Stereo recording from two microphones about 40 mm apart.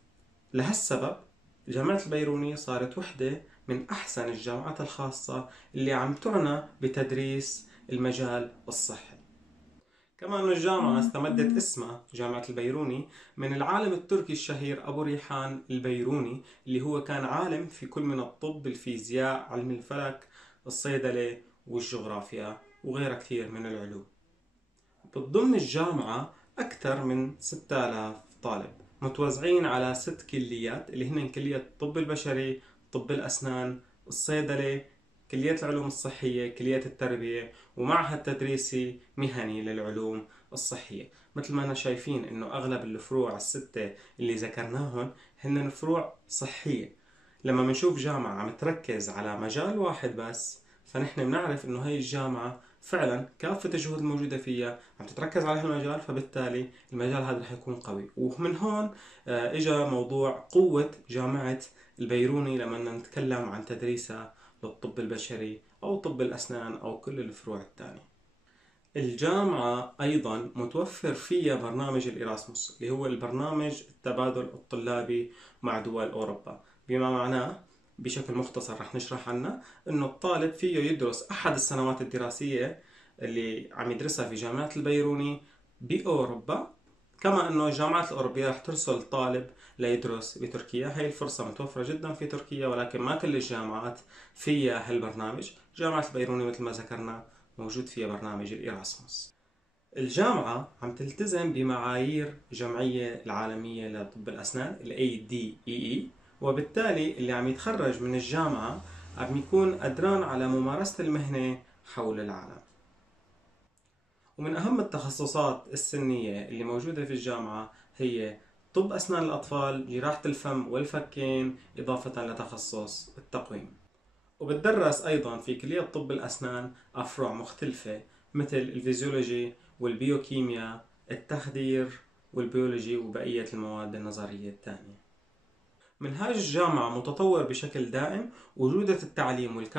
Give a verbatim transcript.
لهالسبب جامعة البيرونية صارت وحدة من أحسن الجامعات الخاصة اللي عم تعنى بتدريس المجال الصحي. كمان الجامعة استمدت اسمها جامعة البيروني من العالم التركي الشهير أبو ريحان البيروني، اللي هو كان عالم في كل من الطب، الفيزياء، علم الفلك، الصيدلة والجغرافيا وغيرها كثير من العلوم. بتضم الجامعة أكثر من ستة آلاف طالب متوزعين على ست كليات اللي هن كلية الطب البشري، طب الأسنان، الصيدلة، كلية العلوم الصحية، كلية التربية، ومعهد تدريسي مهني للعلوم الصحية. مثل ما احنا شايفين انه اغلب الفروع الستة اللي ذكرناهم هن فروع صحية. لما بنشوف جامعة عم تركز على مجال واحد بس، فنحن بنعرف انه هاي الجامعة فعلا كافة الجهود الموجودة فيها عم تتركز على هالمجال، فبالتالي المجال هذا رح يكون قوي. ومن هون اجى موضوع قوة جامعة البيروني لما نتكلم عن تدريسها للطب البشري أو طب الأسنان أو كل الفروع الثانية. الجامعة أيضا متوفر فيها برنامج الإراسموس اللي هو البرنامج التبادل الطلابي مع دول أوروبا، بما معناه بشكل مختصر رح نشرح عنه أنه الطالب فيه يدرس أحد السنوات الدراسية اللي عم يدرسها في جامعة البيروني بأوروبا، كما أنه الجامعات الأوروبية رح ترسل طالب ليدرس بتركيا. هاي الفرصة متوفرة جدا في تركيا، ولكن ما كل الجامعات فيها هالبرنامج. جامعة البيروني مثل ما ذكرنا موجود فيها برنامج الإراسموس. الجامعة عم تلتزم بمعايير الجمعية العالمية لطب الأسنان ال إيه دي إي إي، وبالتالي اللي عم يتخرج من الجامعة عم يكون قدران على ممارسة المهنة حول العالم. ومن أهم التخصصات السنية اللي موجودة في الجامعة هي طب أسنان الأطفال، جراحة الفم والفكين، إضافة لتخصص التقويم. وبتدرس أيضا في كلية طب الأسنان أفرع مختلفة مثل الفيزيولوجي والبيوكيمياء، التخدير والبيولوجي وبقية المواد النظرية الثانية. منهاج الجامعة متطور بشكل دائم، وجودة التعليم والكلام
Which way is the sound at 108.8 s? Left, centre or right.
Centre.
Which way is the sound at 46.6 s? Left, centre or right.
Centre.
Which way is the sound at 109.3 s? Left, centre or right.
Centre.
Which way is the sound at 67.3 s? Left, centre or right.
Centre.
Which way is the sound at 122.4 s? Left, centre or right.
Centre.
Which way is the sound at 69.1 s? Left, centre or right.
Centre.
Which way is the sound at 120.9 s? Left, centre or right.
Centre.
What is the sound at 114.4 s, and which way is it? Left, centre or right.
Speech, centre.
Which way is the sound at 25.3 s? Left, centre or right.
Centre.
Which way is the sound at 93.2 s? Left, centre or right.
Centre.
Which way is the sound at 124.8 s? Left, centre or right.
Centre.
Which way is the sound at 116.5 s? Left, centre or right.
Centre.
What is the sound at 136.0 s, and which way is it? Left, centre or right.
Speech, centre.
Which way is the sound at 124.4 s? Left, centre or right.
Centre.